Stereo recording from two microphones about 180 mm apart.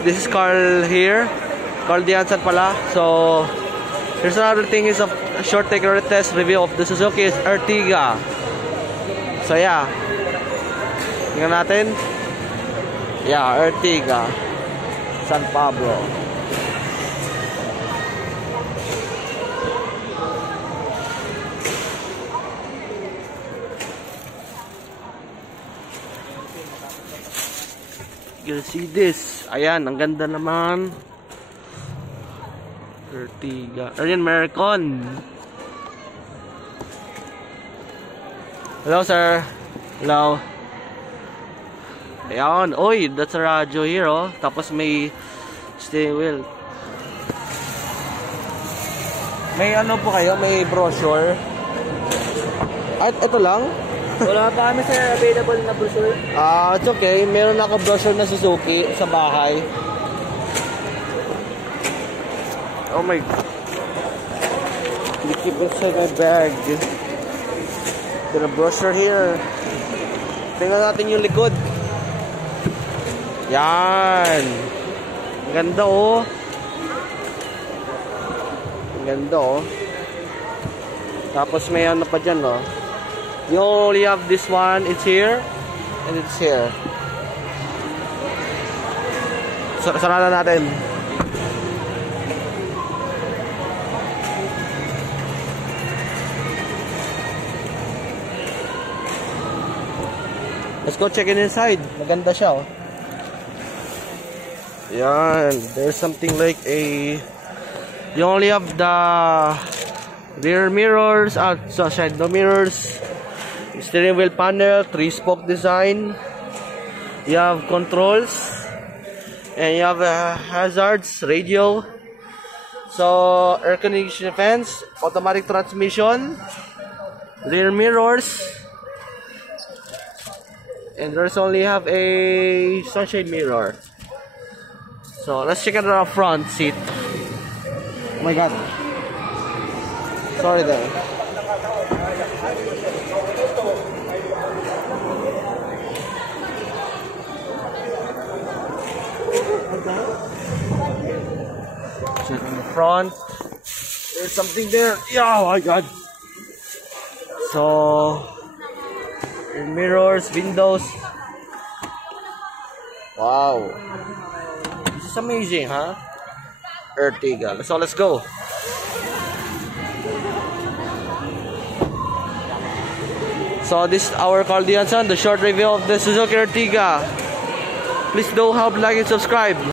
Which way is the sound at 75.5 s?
10° left (ahead or behind).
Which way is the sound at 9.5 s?
5° left (ahead or behind).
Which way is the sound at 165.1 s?
10° left (ahead or behind).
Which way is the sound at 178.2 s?
5° right (ahead or behind).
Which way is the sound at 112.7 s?
10° left (ahead or behind).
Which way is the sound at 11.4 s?
5° left (ahead or behind).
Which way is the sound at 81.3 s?
10° left (ahead or behind).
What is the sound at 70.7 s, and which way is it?
Speech, 20° left (ahead or behind).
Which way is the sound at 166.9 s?
Centre (ahead or behind).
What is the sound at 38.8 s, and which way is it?
Speech, 5° left (ahead or behind).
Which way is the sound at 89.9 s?
5° left (ahead or behind).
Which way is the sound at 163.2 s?
10° left (ahead or behind).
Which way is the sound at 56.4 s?
20° left (ahead or behind).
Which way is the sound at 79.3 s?
20° left (ahead or behind).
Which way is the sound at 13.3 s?
5° left (ahead or behind).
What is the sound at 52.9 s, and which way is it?
Speech, 25° left (ahead or behind).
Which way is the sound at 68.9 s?
25° left (ahead or behind).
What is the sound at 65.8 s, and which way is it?
Speech, 20° left (ahead or behind).